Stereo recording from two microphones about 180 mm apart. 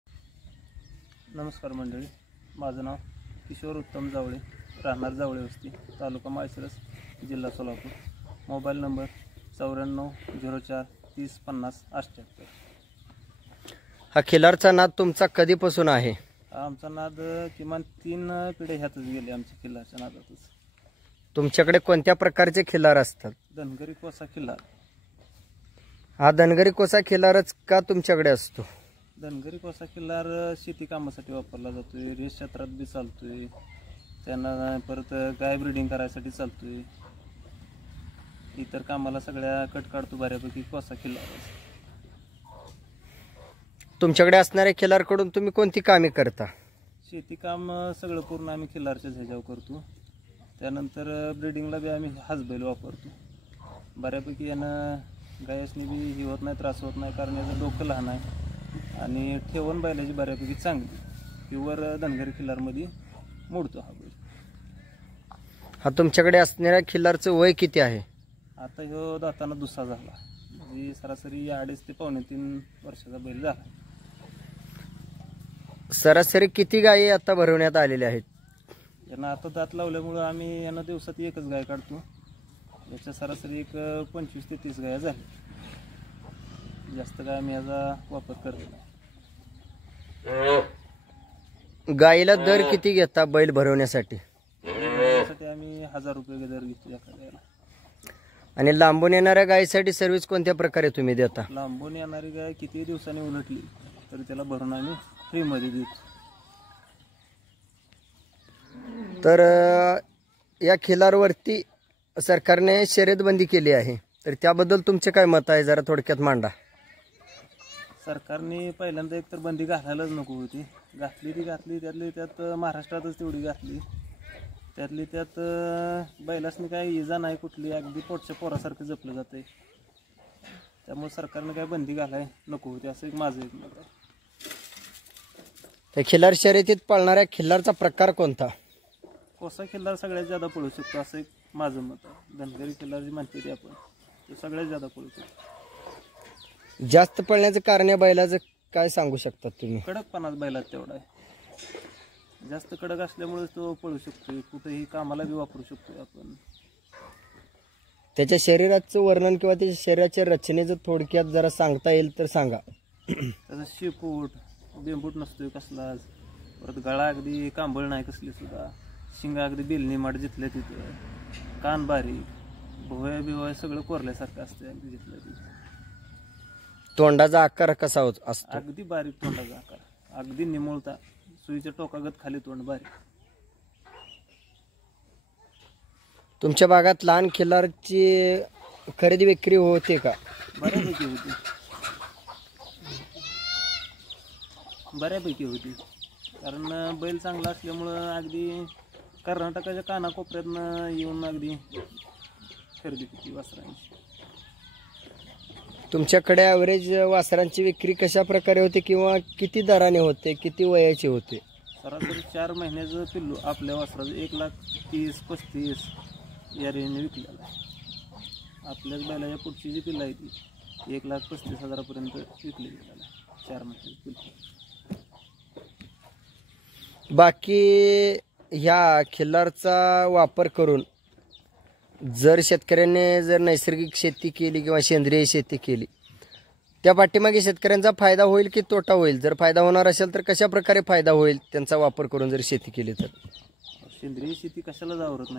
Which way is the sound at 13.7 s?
5° right (ahead or behind).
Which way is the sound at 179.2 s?
35° right (ahead or behind).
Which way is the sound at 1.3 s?
20° right (ahead or behind).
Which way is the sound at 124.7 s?
20° right (ahead or behind).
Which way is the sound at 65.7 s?
5° right (ahead or behind).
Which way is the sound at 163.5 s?
10° right (ahead or behind).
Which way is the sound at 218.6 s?
15° right (ahead or behind).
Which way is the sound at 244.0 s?
10° right (ahead or behind).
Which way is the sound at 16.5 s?
20° right (ahead or behind).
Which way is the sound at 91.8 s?
5° right (ahead or behind).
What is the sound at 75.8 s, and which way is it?
Speech, 10° right (ahead or behind).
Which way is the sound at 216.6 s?
15° right (ahead or behind).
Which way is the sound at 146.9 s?
35° right (ahead or behind).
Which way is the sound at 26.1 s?
15° right (ahead or behind).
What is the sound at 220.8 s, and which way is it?
Speech, 15° right (ahead or behind).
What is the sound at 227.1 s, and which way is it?
Speech, 30° right (ahead or behind).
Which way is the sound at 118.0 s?
20° right (ahead or behind).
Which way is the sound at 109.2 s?
15° right (ahead or behind).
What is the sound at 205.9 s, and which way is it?
Speech, 30° right (ahead or behind).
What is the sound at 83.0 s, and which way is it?
A man's voice, 25° right (ahead or behind).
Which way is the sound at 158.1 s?
35° right (ahead or behind).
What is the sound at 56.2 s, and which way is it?
Speech, 25° right (ahead or behind).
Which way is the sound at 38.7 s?
25° right (ahead or behind).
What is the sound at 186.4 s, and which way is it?
Speech, 25° right (ahead or behind).